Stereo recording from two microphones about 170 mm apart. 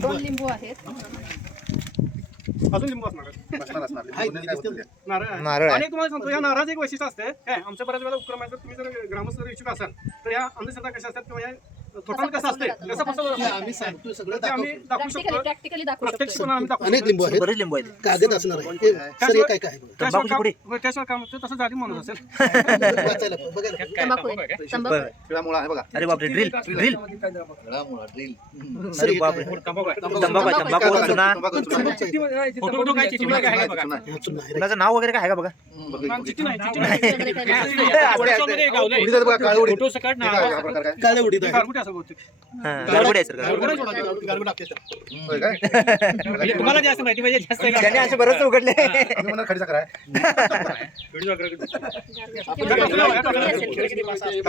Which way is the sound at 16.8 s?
70° left (ahead or behind).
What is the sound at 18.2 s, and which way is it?
A man's voice, 75° left (ahead or behind).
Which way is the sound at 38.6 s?
35° left (ahead or behind).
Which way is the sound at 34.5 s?
Centre (ahead or behind).